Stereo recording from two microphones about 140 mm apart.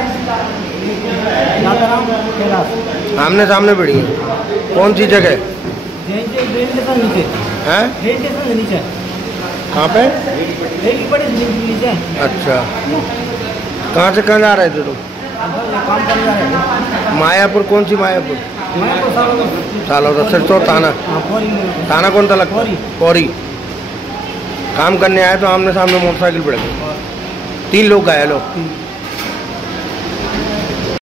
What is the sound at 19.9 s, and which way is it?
A man's voice, 20° left (ahead or behind).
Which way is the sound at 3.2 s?
20° left (ahead or behind).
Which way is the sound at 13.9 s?
15° left (ahead or behind).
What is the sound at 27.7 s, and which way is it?
Speech, 15° left (ahead or behind).